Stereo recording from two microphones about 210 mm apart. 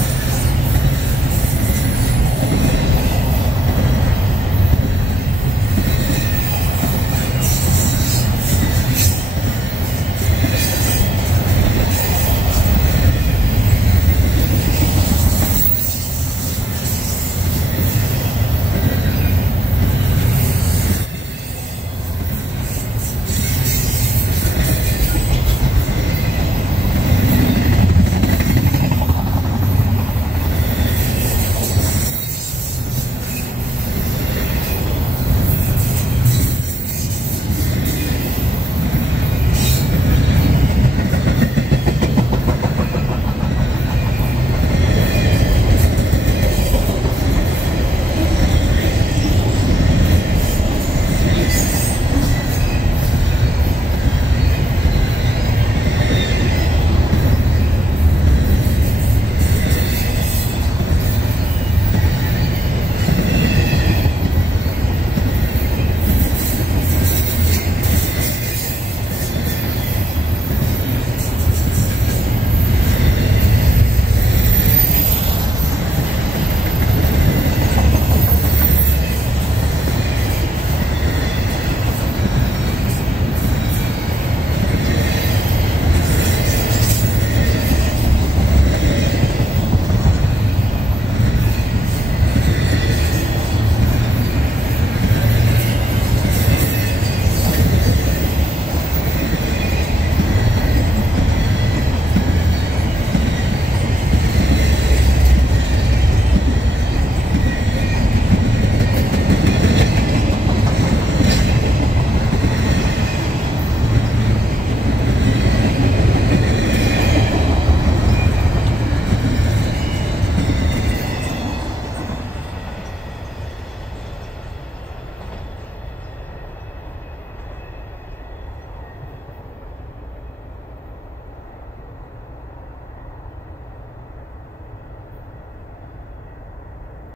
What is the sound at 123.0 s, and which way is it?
Train, centre (ahead or behind).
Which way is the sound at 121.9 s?
10° right (ahead or behind).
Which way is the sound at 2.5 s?
60° right (ahead or behind).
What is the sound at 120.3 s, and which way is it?
Train, 60° right (ahead or behind).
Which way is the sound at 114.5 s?
55° right (ahead or behind).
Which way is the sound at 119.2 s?
60° right (ahead or behind).